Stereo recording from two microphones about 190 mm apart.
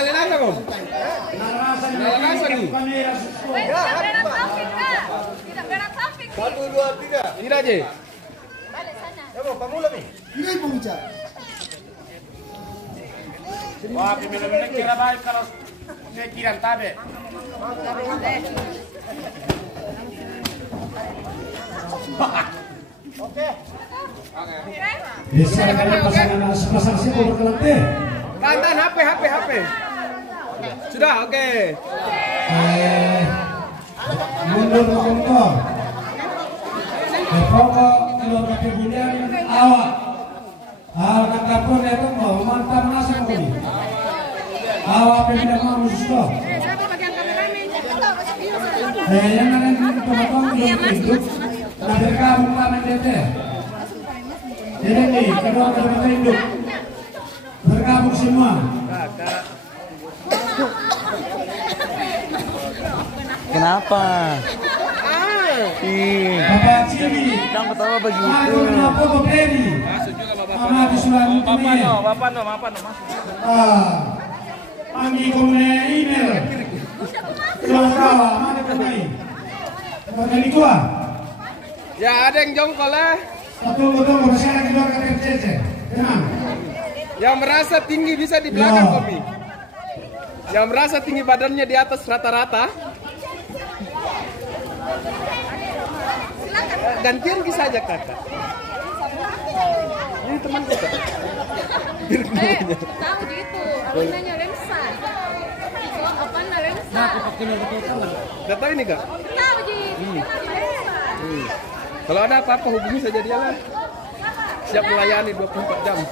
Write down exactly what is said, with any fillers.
Nalalasan ko. Nalalasan ko. Tidak berat taufik kak. Tidak berat taufik. Satu, dua, tiga. Ini aja. Balik sana. Ya mau pamula nih. Ini pembicara. Wah, primero kira baik kalau saya kira tabe. Oke. Bisa kalian pasangan sepasang siapa berkelante? Lantan H P H P H P. Sudah, oke. Okay. Eh, mundur monggo. Pokok keluarga kemudian awak. Ah, nakapun itu mau mantan nasi mau ni. Awak pindah mau musuh. Eh, yang mana potong hidup. Mereka bukan mendete. Jadi ni kedua kedua hidup. Bergabung semua. Kenapa? Ih, Bapak Cibi. Jangan ketawa begitu. Kenapa begini? Mama disuruh Bapak no, Bapak no, Bapak no masuk. Ah, panggil kemudian email. Jongkol, mana pergi? Bagaimana gua? Ya ada yang jongkol lah. Satu betul bersama kedua kata cece. Tenang. Yang merasa tinggi bisa di belakang ya. Kopi. Yang merasa tinggi badannya di atas rata-rata. Gantian kisah aja kakak. Ini teman kita. Eh, tahu gitu. Aku nanya lensa. Itu apa na lensa? Nah, aku pakai lensa. Udah tahu ini kak? Tahu ji. Hmm. Hmm. Kalau ada apa-apa hubungi saja dia lah. Siap melayani dua puluh empat jam.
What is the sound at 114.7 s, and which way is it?
Speech, 60° left (ahead or behind).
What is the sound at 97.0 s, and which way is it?
Speech, 45° left (ahead or behind).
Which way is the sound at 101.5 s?
50° left (ahead or behind).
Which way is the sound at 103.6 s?
55° left (ahead or behind).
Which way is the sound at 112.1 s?
60° left (ahead or behind).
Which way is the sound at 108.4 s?
45° left (ahead or behind).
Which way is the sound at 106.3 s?
55° left (ahead or behind).